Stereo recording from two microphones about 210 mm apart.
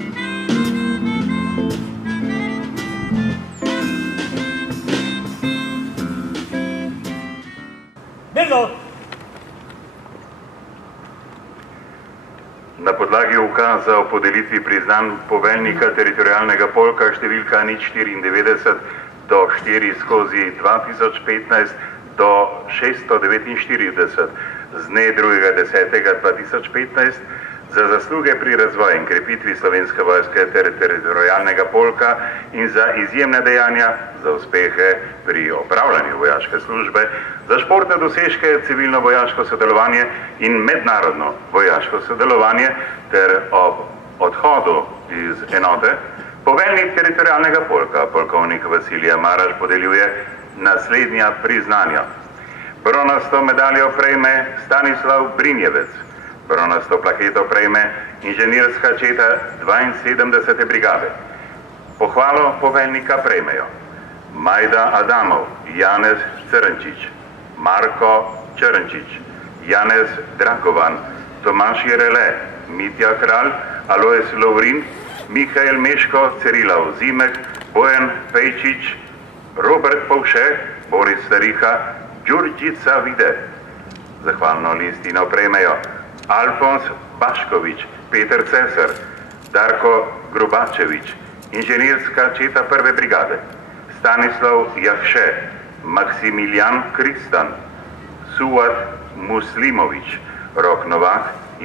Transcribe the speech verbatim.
Na podlagi ukaza o podelitvi priznanj poveljnika teritorialnega polka številka nič štiriindevetdeset do štiri skozi dva tisoč petnajst do šeststo devetinštirideset z dne drugega desetega dva tisoč petnajst za zasluge pri razvoju in krepitvi Slovenske vojske ter teritorialnega polka in za izjemne dejanja, za uspehe pri opravljanju vojaške službe, za športne dosežke, civilno-vojaško sodelovanje in mednarodno vojaško sodelovanje ter ob odhodu iz enote, poveljnik teritorialnega polka, polkovnik Vasilij Maraš, podeljuje naslednja priznanja. Bronasto medaljo prejme Stanislav Brinjevec, bronasto plaketo prejme inženirska četa dvainsedemdesete brigade. Pohvalo poveljnika prejmejo Majda Adamov, Janez Crnčič, Marko Črnčič, Janez Dragovan, Tomaž Jerele, Mitja Kralj, Alojz Lovrin, Mihael Meško, Cerilav Zimek, Bojan Pejčič, Robert Povše, Boris Stariha, Đurđica Vide. Zahvalno listino prejmejo Alfons Baškovič, Peter Cesar, Darko Grubačevič, inženirska četa prve brigade, Stanislav Jahše, Maksimilijan Kristan, Suat Muslimovič, Rok Novak,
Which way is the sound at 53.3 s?
10° right (ahead or behind).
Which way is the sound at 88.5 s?
15° right (ahead or behind).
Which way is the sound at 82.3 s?
10° right (ahead or behind).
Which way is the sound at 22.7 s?
15° right (ahead or behind).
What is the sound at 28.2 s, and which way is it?
Speech, 10° right (ahead or behind).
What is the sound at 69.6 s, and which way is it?
A man's voice, 10° right (ahead or behind).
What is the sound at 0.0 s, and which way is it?
Music, centre (ahead or behind).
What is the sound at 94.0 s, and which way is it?
A man's voice, 10° right (ahead or behind).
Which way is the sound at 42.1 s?
15° right (ahead or behind).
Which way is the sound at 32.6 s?
15° right (ahead or behind).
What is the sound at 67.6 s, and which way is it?
A man's voice, 10° right (ahead or behind).